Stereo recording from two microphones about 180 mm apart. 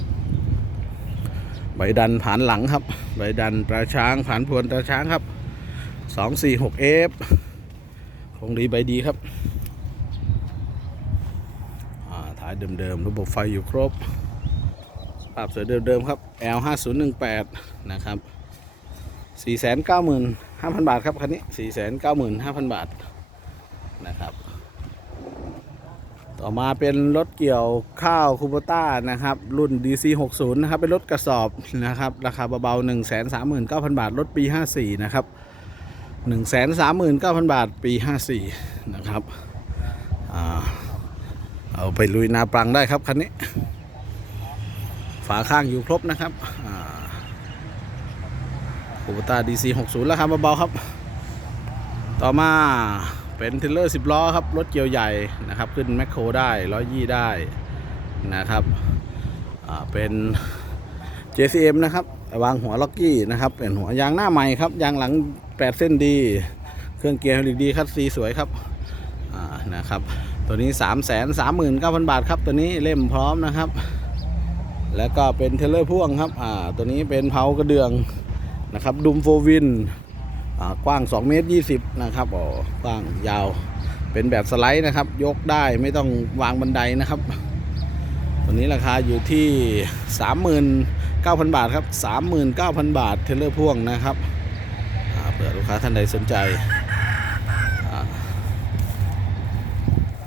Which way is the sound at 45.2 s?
15° left (ahead or behind).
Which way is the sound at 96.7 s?
75° left (ahead or behind).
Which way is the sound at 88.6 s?
Centre (ahead or behind).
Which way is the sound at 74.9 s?
Centre (ahead or behind).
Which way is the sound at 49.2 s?
5° left (ahead or behind).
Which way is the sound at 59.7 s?
Centre (ahead or behind).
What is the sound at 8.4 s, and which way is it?
Speech, 20° left (ahead or behind).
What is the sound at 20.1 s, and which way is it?
Speech, 10° left (ahead or behind).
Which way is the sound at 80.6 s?
10° left (ahead or behind).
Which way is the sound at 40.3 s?
5° left (ahead or behind).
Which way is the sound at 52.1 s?
Centre (ahead or behind).